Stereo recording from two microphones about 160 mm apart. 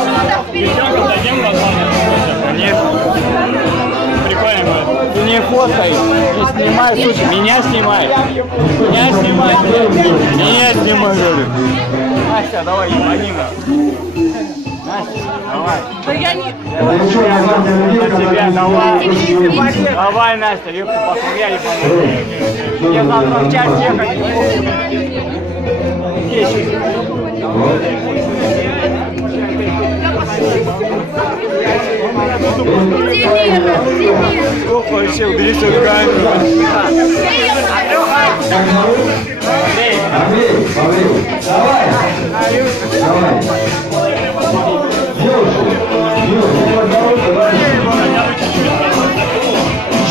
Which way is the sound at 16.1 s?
10° left (ahead or behind).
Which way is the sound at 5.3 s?
30° left (ahead or behind).